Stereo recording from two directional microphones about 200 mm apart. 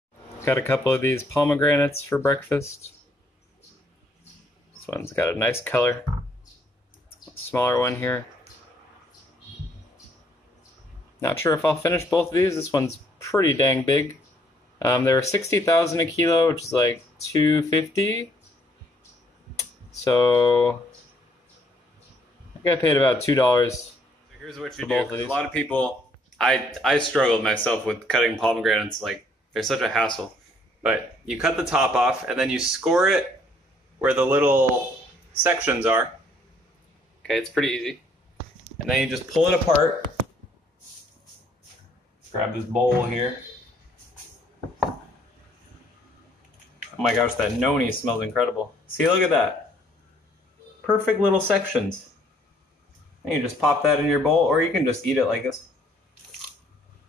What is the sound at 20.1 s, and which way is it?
Speech, 20° left (ahead or behind).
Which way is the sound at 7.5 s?
15° left (ahead or behind).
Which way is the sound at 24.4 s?
Centre (ahead or behind).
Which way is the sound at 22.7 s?
15° left (ahead or behind).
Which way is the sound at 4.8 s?
10° left (ahead or behind).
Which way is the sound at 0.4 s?
15° left (ahead or behind).